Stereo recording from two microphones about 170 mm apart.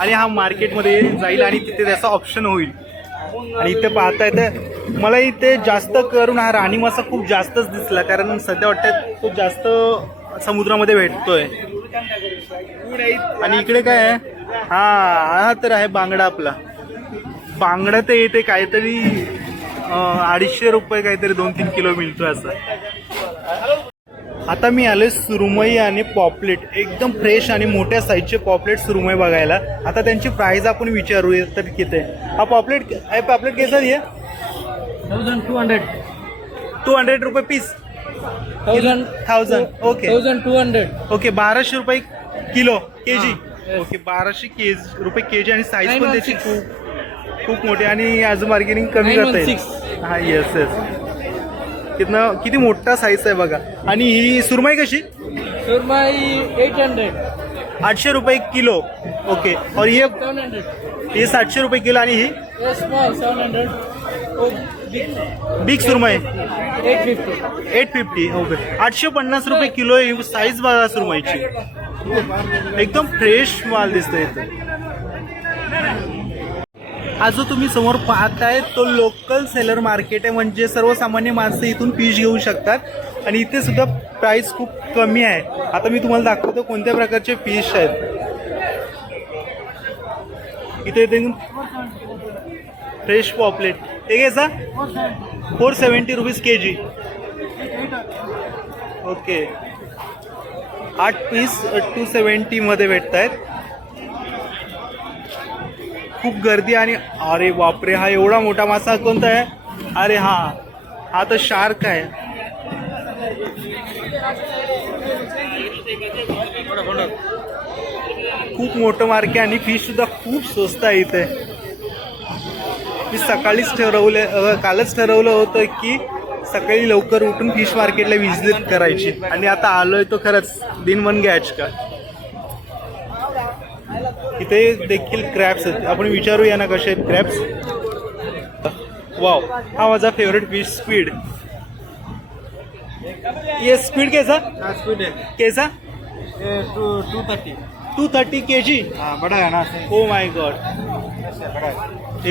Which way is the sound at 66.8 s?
45° right (ahead or behind).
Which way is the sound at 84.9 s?
20° left (ahead or behind).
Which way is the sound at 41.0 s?
5° left (ahead or behind).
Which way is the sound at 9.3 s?
35° left (ahead or behind).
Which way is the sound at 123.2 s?
10° left (ahead or behind).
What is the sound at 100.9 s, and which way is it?
Speech, 10° left (ahead or behind).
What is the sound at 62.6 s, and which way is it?
Speech, 40° right (ahead or behind).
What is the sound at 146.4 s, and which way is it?
Speech, 20° left (ahead or behind).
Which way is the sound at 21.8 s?
10° left (ahead or behind).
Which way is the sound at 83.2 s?
5° left (ahead or behind).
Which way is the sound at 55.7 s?
30° right (ahead or behind).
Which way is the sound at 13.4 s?
25° left (ahead or behind).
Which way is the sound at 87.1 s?
25° left (ahead or behind).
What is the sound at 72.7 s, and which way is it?
A man's voice, 5° left (ahead or behind).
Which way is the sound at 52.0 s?
5° left (ahead or behind).